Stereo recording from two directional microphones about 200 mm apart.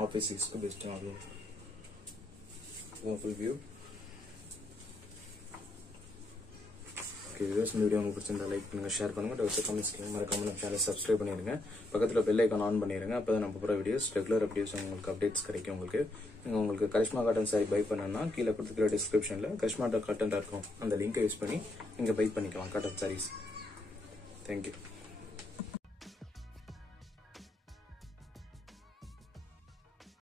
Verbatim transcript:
Office six को बेचते हैं आप लोग। फुल व्यू இந்த வீடியோ உங்களுக்கு பிடிச்சிருந்தா லைக் பண்ணுங்க, ஷேர் பண்ணுங்க, டவுட்ஸ் கமெண்ட்ஸ் கேளுங்க, மறக்காம நம்ம சேனலை சப்ஸ்கிரைப் பண்ணிருங்க, பக்கத்துல பெல் ஐகான் ஆன் பண்ணிருங்க, அப்பதான் நம்ம போற வீடியோஸ் ரெகுலர் அப்டேட்ஸ் உங்களுக்கு அப்டேட்ஸ் கிடைக்கும். உங்களுக்கு நீங்க உங்களுக்கு கரிஷ்மா காட்டன் சாரி பை பண்ணனும்னா கீழே கொடுத்துக்கிற டிஸ்கிரிப்ஷன்ல Karishma dot cotton dot com அந்த லிங்கை யூஸ் பண்ணி நீங்க பை பண்ணிக்கலாம் காட்டன் சாரீஸ். தேங்க்யூ.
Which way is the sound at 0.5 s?
30° right (ahead or behind).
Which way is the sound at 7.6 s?
10° right (ahead or behind).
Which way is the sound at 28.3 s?
Centre (ahead or behind).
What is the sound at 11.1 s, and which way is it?
A man's voice, 5° left (ahead or behind).